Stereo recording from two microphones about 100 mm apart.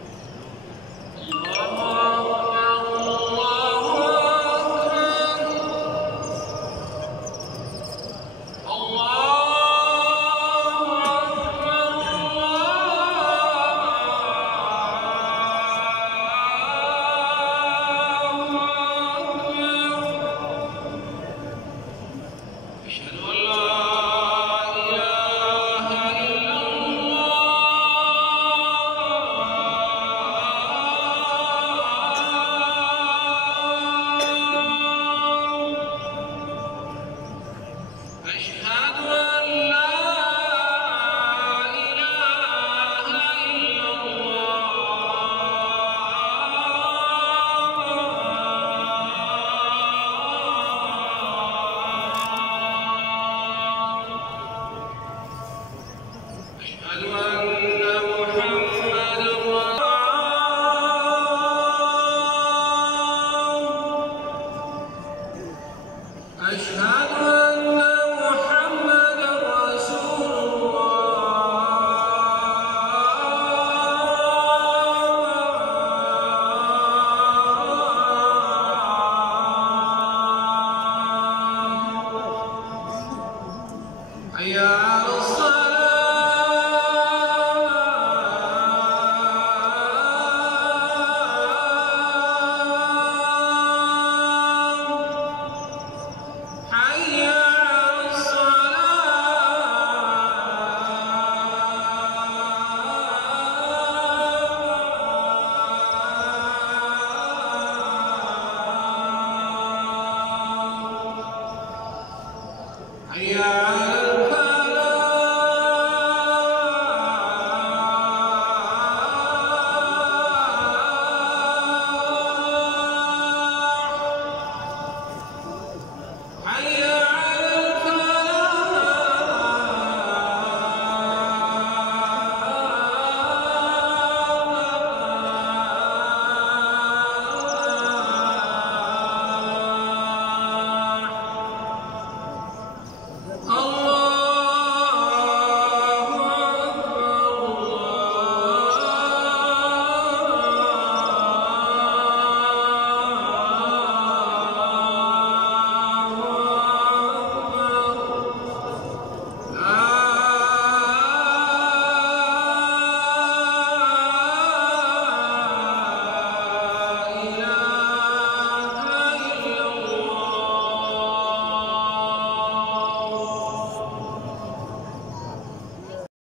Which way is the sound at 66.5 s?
45° right (ahead or behind).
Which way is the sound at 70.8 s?
40° right (ahead or behind).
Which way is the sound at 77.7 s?
35° right (ahead or behind).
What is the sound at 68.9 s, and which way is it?
Music, 50° right (ahead or behind).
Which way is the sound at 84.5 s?
45° right (ahead or behind).